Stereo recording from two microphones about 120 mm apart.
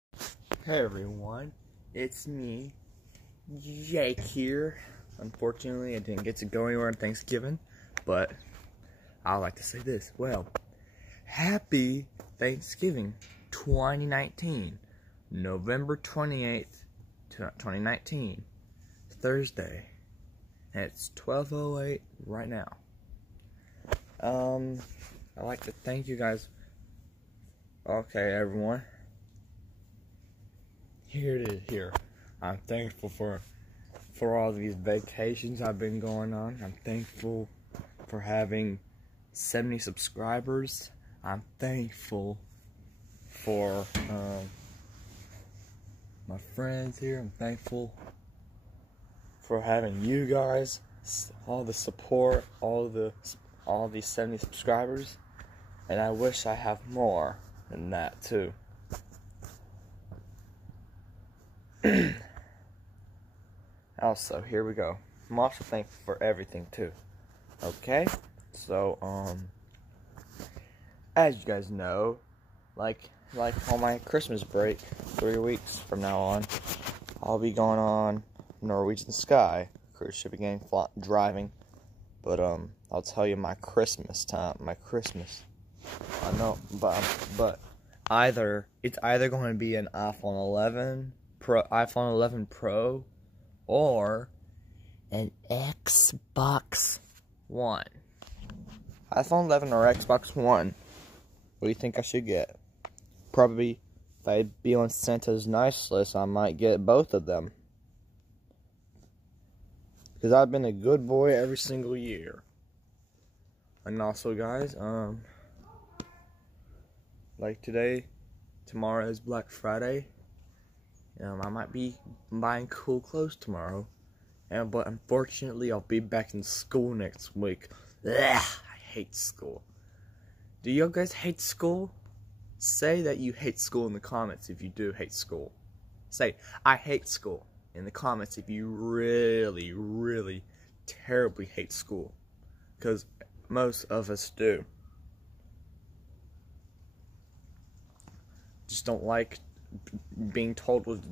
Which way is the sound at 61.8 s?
40° left (ahead or behind).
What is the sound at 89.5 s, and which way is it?
Speech, 25° left (ahead or behind).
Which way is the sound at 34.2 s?
25° left (ahead or behind).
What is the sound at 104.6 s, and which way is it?
A man's voice, 5° right (ahead or behind).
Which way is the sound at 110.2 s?
40° left (ahead or behind).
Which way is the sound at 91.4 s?
10° left (ahead or behind).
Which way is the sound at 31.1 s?
40° left (ahead or behind).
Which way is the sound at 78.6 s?
10° left (ahead or behind).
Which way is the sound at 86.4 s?
35° right (ahead or behind).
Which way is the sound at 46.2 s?
25° left (ahead or behind).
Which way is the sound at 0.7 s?
35° left (ahead or behind).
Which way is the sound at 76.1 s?
5° left (ahead or behind).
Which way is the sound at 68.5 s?
15° left (ahead or behind).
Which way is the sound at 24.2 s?
20° left (ahead or behind).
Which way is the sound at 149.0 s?
10° left (ahead or behind).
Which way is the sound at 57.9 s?
40° left (ahead or behind).